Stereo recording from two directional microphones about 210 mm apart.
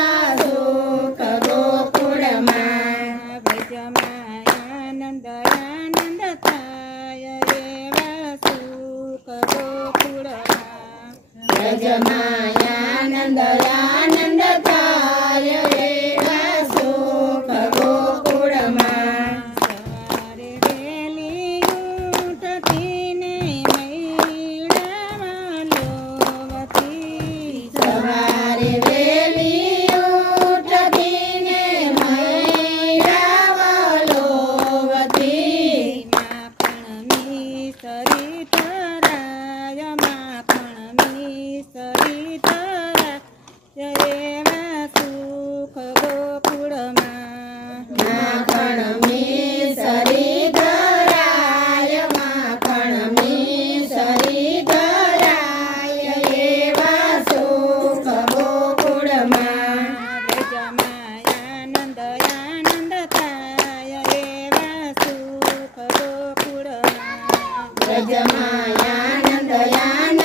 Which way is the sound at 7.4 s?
5° left (ahead or behind).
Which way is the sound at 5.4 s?
5° right (ahead or behind).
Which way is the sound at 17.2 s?
15° right (ahead or behind).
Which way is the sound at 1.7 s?
15° right (ahead or behind).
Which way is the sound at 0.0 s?
25° right (ahead or behind).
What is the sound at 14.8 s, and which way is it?
Carnatic music, 20° right (ahead or behind).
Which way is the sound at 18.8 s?
10° right (ahead or behind).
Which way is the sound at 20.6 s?
5° right (ahead or behind).